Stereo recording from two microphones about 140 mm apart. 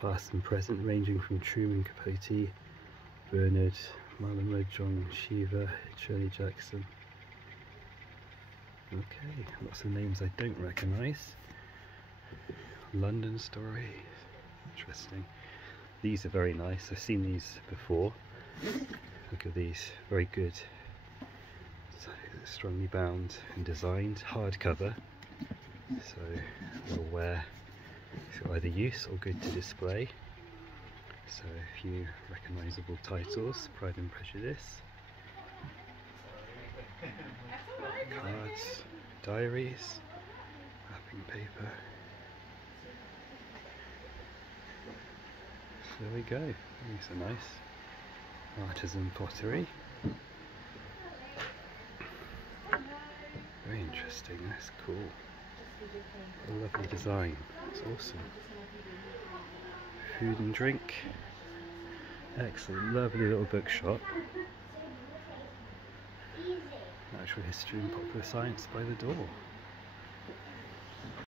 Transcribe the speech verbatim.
Past and present, ranging from Truman Capote, Bernard, Malamud, John Shiva, Shirley Jackson. Okay, lots of names I don't recognise. London Story, interesting. These are very nice, I've seen these before. Look at these, very good. So, strongly bound and designed, hardcover. So they'll wear for either use or good to display. So a few recognisable titles: Pride and Prejudice, cards, diaries, wrapping paper. So there we go. These are nice. Artisan pottery. Very interesting. That's cool. A lovely design. It's awesome. Food and drink. Excellent. Lovely little bookshop. Natural history and popular science by the door.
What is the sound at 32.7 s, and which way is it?
Speech, 10° left (ahead or behind).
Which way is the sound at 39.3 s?
Centre (ahead or behind).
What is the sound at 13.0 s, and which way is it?
Speech, centre (ahead or behind).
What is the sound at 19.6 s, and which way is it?
Speech, centre (ahead or behind).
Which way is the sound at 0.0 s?
25° right (ahead or behind).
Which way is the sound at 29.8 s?
Centre (ahead or behind).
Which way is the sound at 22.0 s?
10° right (ahead or behind).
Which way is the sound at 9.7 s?
10° right (ahead or behind).